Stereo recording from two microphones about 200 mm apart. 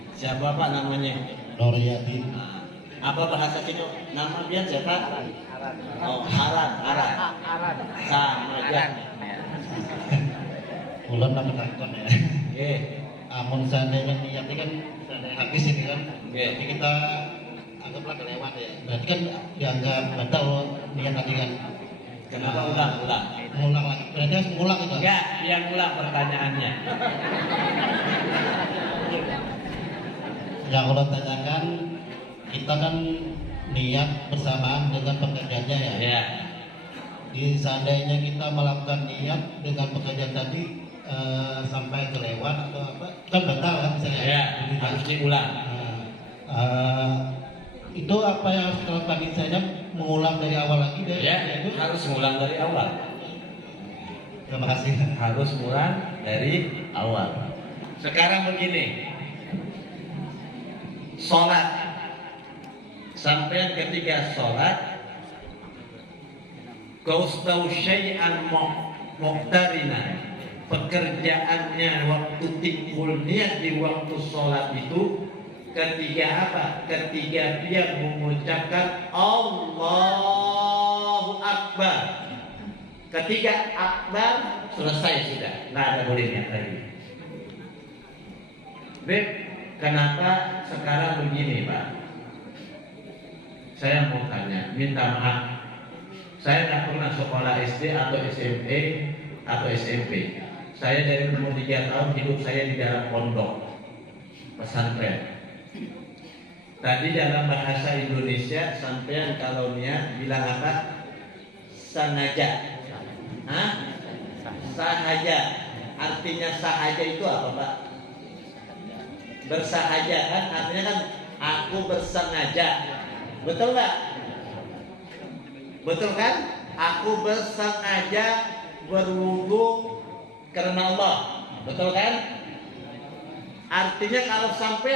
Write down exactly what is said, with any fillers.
Siapa Pak namanya? Noryadi. Nah, apa bahasa sini? Nama dia siapa? Oh, Arad, Arad. Sama aja. Ulun nama takon ya. Nggih. Amun seandainya niat ini kan seandainya habis ini kan. Jadi kita anggaplah kelewat ya. Berarti kan dianggap batal niat tadi kan. Kenapa ulang-ulang? Ulang lagi. Berarti harus ngulang itu. Enggak, yang ulang pertanyaannya. Yang ulun tanyakan, kita kan niat bersamaan dengan pekerjaannya ya. Ya. Di seandainya kita melakukan niat dengan pekerjaan tadi uh, sampai kelewat atau apa, kan batal kan misalnya. Ya. Harus diulang. Nah, uh, itu apa yang harus kita lakukan misalnya mengulang dari awal lagi deh. Ya. Itu harus mengulang dari awal. Terima kasih. Harus mengulang dari awal. Sekarang begini. Sholat, sampai ketika sholat kau tahu syai'an muqtarina, pekerjaannya waktu timbul niat di waktu sholat itu ketika apa? Ketika dia mengucapkan Allahu Akbar. Ketika Akbar selesai sudah, nggak ada bolehnya lagi. Baik. Kenapa sekarang begini Pak? Saya mau tanya, minta maaf. Saya tidak pernah sekolah S D atau S M P atau S M P. Saya dari umur tiga tahun hidup saya di dalam pondok pesantren. Tadi dalam bahasa Indonesia sampean kalau niat bilang apa? Sanaja. Hah? Sahaja. Artinya sahaja itu apa Pak? Bersahaja kan artinya kan aku bersengaja, betul nggak? Betul kan? Aku bersengaja berwudu karena Allah, betul kan? Artinya kalau sampai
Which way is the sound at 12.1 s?
30° left (ahead or behind).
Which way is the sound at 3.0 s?
30° left (ahead or behind).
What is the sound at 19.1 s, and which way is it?
A man's voice, 30° left (ahead or behind).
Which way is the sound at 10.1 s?
30° left (ahead or behind).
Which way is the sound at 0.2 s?
30° left (ahead or behind).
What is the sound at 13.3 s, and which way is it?
A man's voice, 30° left (ahead or behind).